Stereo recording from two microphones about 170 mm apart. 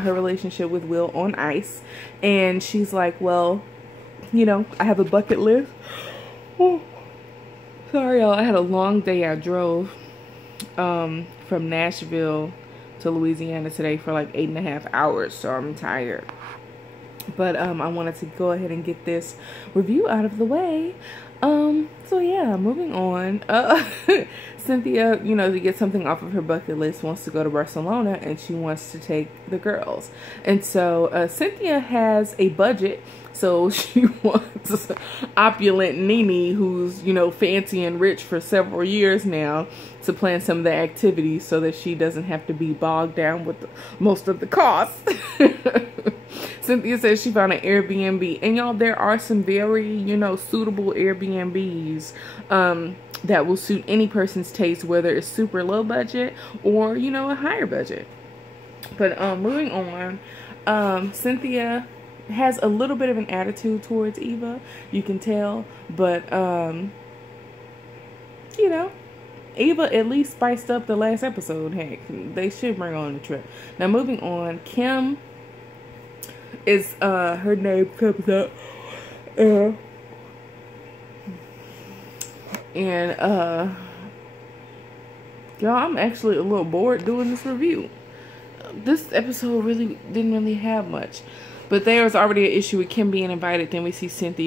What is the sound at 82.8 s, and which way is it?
Speech, 10° right (ahead or behind).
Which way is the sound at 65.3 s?
10° right (ahead or behind).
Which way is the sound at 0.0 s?
10° right (ahead or behind).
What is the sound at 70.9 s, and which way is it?
Speech, 10° right (ahead or behind).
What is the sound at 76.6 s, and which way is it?
Speech, 10° right (ahead or behind).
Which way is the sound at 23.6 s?
10° right (ahead or behind).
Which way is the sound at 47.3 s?
10° right (ahead or behind).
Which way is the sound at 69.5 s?
10° right (ahead or behind).